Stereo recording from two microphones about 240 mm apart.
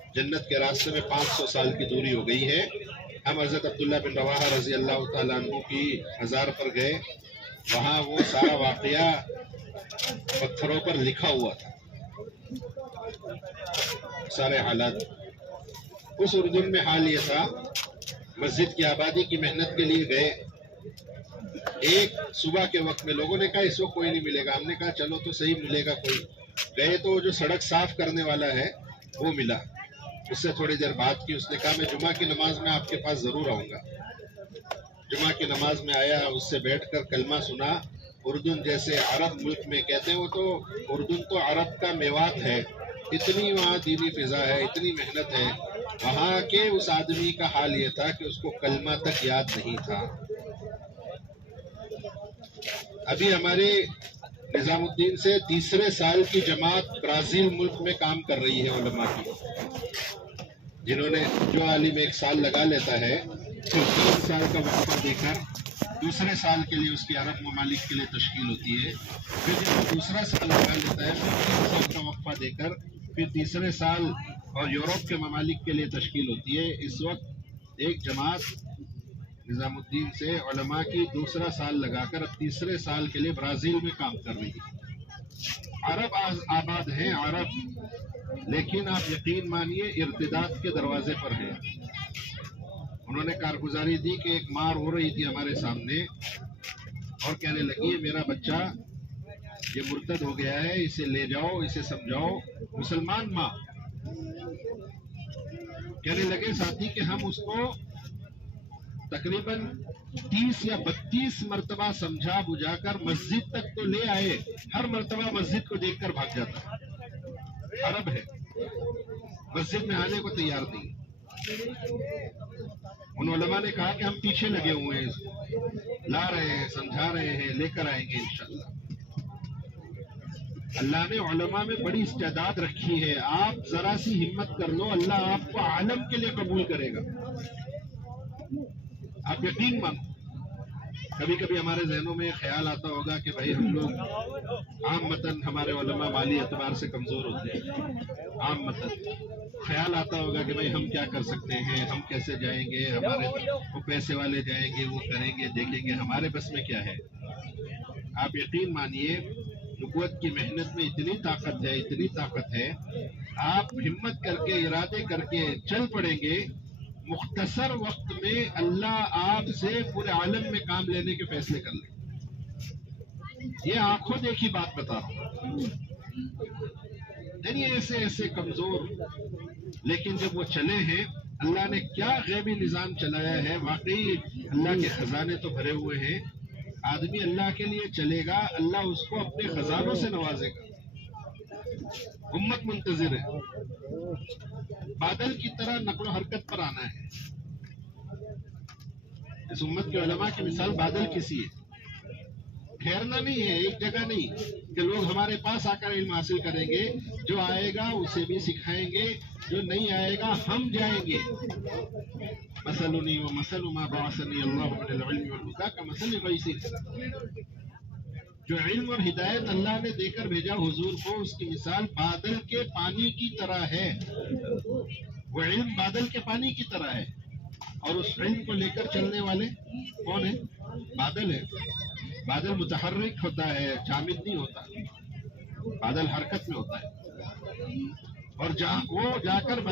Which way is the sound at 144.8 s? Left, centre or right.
Centre.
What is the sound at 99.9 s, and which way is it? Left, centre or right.
Speech, centre.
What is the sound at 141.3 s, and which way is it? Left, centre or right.
Speech, centre.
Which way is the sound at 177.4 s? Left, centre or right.
Centre.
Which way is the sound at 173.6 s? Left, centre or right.
Centre.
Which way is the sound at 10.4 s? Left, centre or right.
Left.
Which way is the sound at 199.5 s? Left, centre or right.
Centre.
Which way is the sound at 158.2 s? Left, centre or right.
Centre.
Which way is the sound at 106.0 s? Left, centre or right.
Centre.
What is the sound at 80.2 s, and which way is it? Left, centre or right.
A man's voice, centre.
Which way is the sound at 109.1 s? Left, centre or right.
Centre.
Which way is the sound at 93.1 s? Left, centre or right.
Centre.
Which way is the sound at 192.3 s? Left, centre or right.
Centre.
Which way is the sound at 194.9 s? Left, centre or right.
Centre.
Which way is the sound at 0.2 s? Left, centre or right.
Left.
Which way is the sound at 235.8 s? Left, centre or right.
Centre.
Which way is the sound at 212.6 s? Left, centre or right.
Centre.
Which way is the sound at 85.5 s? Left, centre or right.
Centre.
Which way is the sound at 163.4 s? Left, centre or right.
Centre.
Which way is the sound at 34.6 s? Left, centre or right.
Left.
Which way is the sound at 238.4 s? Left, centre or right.
Centre.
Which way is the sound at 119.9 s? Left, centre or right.
Centre.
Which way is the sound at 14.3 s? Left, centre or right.
Left.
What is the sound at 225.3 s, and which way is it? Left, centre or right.
Speech, centre.